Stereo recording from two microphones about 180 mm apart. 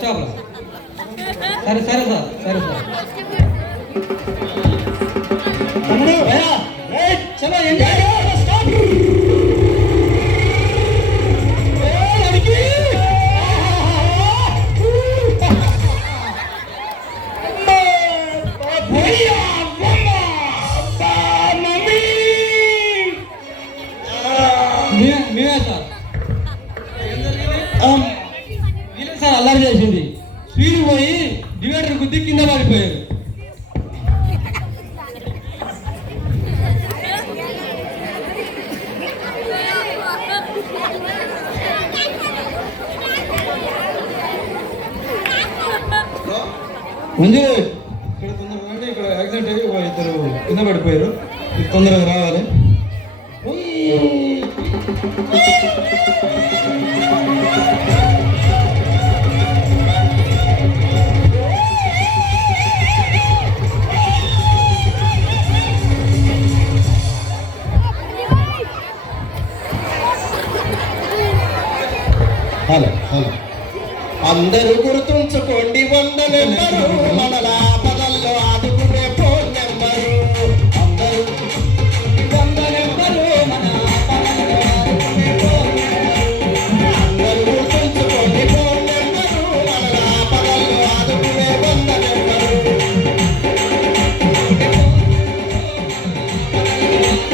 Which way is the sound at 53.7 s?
70° left (ahead or behind).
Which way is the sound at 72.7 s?
75° left (ahead or behind).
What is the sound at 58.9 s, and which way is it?
Music, 70° left (ahead or behind).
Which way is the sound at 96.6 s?
70° left (ahead or behind).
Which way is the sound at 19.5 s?
70° left (ahead or behind).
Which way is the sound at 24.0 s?
70° left (ahead or behind).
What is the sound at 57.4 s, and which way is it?
Run, 70° left (ahead or behind).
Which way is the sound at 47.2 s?
70° left (ahead or behind).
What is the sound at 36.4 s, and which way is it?
Music, 30° left (ahead or behind).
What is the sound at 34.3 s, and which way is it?
Music, 55° left (ahead or behind).